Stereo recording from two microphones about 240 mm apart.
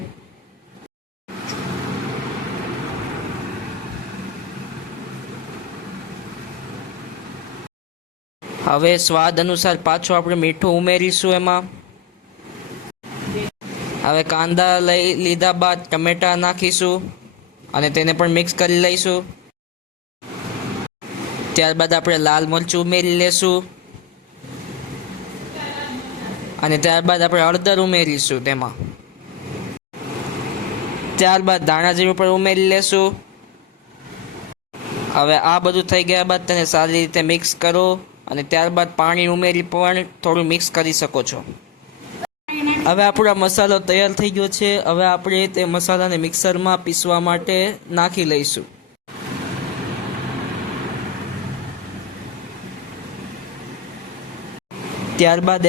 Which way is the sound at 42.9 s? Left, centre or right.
Left.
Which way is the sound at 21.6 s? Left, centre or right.
Left.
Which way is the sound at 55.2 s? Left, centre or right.
Left.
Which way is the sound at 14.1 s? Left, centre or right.
Left.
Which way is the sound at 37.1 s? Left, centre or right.
Left.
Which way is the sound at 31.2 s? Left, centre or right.
Left.